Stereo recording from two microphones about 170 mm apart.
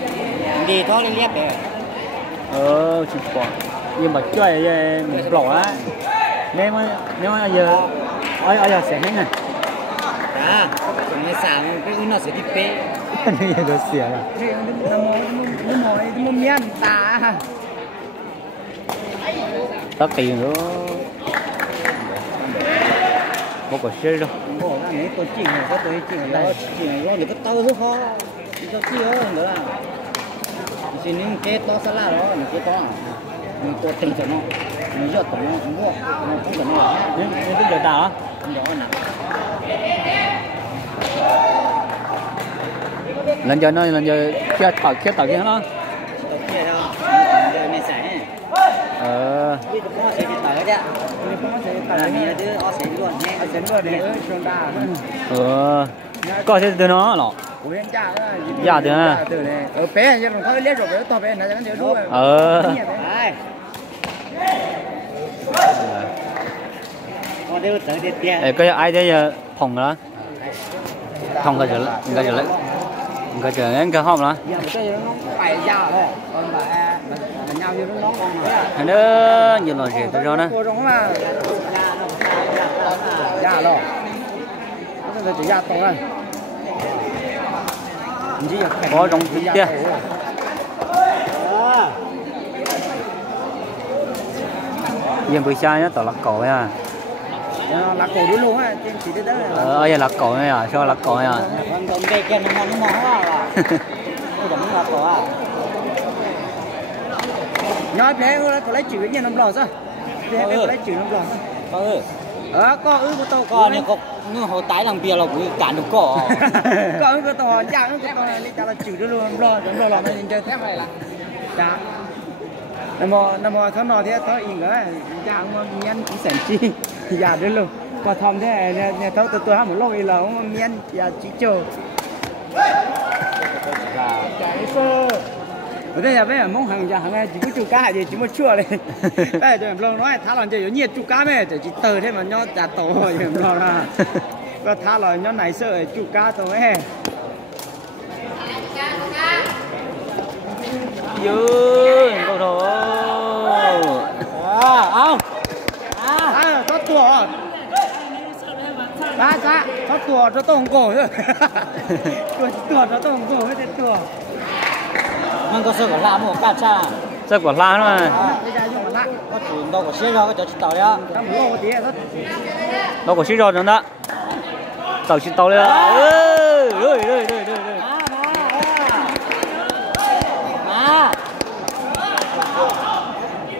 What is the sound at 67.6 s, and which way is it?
Speech, 55° right (ahead or behind).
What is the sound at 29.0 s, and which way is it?
Speech, 60° right (ahead or behind).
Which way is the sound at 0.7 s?
50° right (ahead or behind).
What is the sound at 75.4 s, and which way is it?
Speech, 60° right (ahead or behind).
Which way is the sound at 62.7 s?
65° right (ahead or behind).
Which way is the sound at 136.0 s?
75° right (ahead or behind).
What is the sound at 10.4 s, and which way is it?
Speech, 60° right (ahead or behind).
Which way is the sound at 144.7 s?
85° right.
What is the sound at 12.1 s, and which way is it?
Speech, 55° right (ahead or behind).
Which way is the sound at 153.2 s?
5° left (ahead or behind).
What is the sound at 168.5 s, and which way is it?
Chatter, 80° right.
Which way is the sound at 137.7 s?
50° right (ahead or behind).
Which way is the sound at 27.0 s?
65° right (ahead or behind).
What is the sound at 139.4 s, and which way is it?
Speech, 85° right.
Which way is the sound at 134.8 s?
35° left (ahead or behind).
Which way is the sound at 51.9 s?
60° right (ahead or behind).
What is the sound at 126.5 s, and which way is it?
Speech, 60° right (ahead or behind).